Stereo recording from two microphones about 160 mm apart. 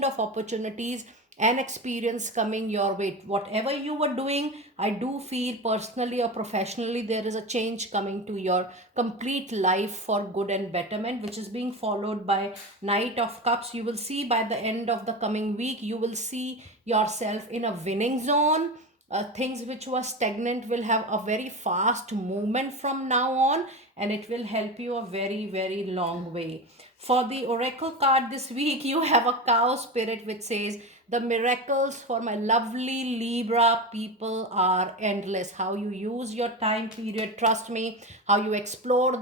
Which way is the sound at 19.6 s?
45° right (ahead or behind).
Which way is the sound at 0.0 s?
45° right (ahead or behind).